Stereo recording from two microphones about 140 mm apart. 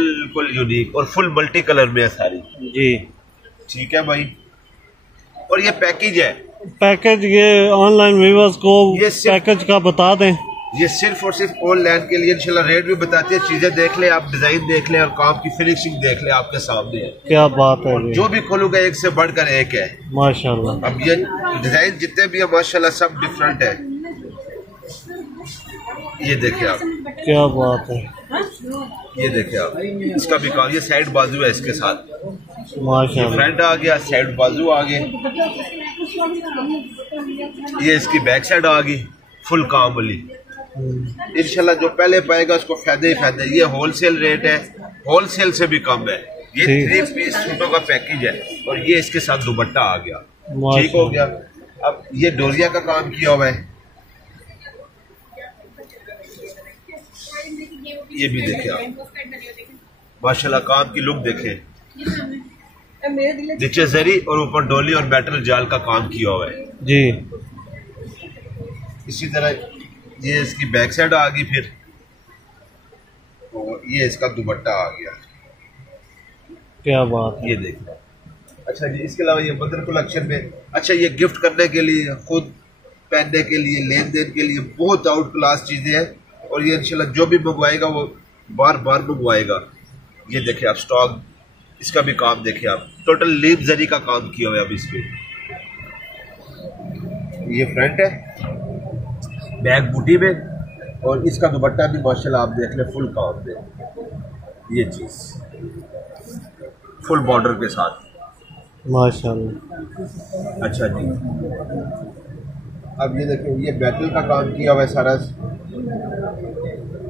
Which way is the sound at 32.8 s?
10° right (ahead or behind).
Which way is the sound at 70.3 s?
Centre (ahead or behind).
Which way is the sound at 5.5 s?
5° left (ahead or behind).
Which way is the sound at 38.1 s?
10° right (ahead or behind).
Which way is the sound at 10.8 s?
20° left (ahead or behind).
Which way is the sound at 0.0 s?
Centre (ahead or behind).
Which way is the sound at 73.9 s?
10° left (ahead or behind).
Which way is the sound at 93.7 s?
15° left (ahead or behind).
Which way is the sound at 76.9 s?
Centre (ahead or behind).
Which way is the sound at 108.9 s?
25° right (ahead or behind).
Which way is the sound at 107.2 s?
10° left (ahead or behind).